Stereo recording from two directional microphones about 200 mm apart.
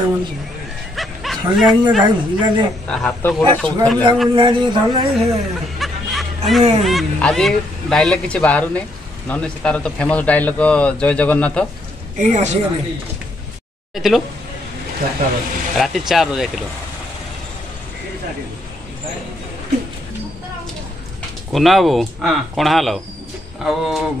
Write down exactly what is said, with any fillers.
ଛଣ୍ଡାଣିରେ ଭାଇ ଭୁଲାରେ ହାତ ଗୋଡ଼ ସବୁ ବୁଲାରେ ଧରିଲାଣି ଆମେ ଆଜି ଡାଇଲଗ କିଛି ବାହାରୁନି ନହେଲେ ସେ ତାର ତ ଫେମସ୍ ଡାଇଲଗ ଜୟ ଜଗନ୍ନାଥ ଏଇ ଆସିଗଲେ ଯାଇଥିଲୁ ରାତି ଚାରିରୁ ଯାଇଥିଲୁ କୁନା ବାବୁ କ'ଣ ହାଲ ଆଉ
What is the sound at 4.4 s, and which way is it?
Speech, 25° right (ahead or behind).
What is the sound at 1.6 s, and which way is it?
Speech, centre (ahead or behind).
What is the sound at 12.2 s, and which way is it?
Speech, 35° right (ahead or behind).